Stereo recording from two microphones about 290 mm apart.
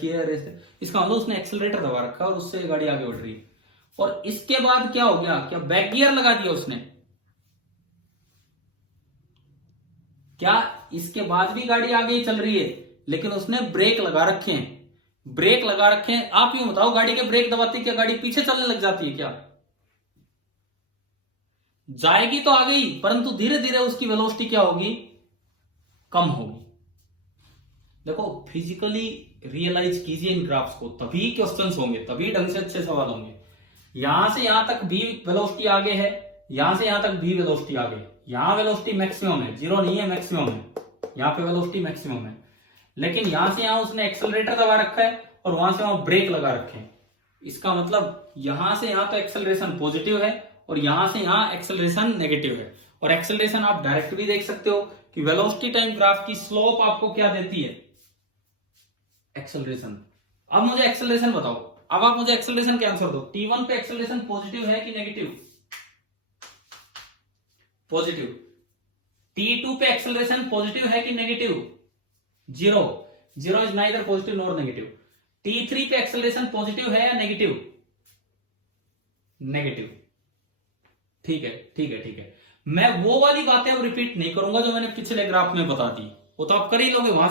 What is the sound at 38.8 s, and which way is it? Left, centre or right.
A man's voice, centre.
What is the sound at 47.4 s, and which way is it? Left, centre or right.
Speech, centre.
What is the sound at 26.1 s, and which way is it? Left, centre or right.
A man's voice, centre.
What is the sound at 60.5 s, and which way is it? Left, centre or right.
Speech, right.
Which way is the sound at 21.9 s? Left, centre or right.
Right.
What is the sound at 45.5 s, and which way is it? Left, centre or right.
Speech, centre.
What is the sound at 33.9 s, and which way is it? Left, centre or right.
A man's voice, centre.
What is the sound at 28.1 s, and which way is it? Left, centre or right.
Speech, right.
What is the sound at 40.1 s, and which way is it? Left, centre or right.
Music, centre.